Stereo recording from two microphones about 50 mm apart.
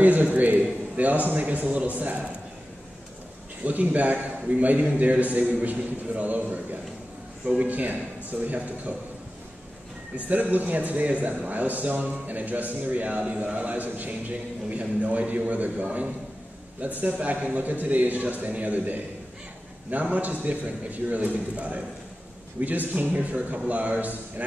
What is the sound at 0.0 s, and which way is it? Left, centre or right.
A man's voice, right.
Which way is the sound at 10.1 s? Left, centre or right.
Right.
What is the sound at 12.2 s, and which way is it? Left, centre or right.
A man's voice, right.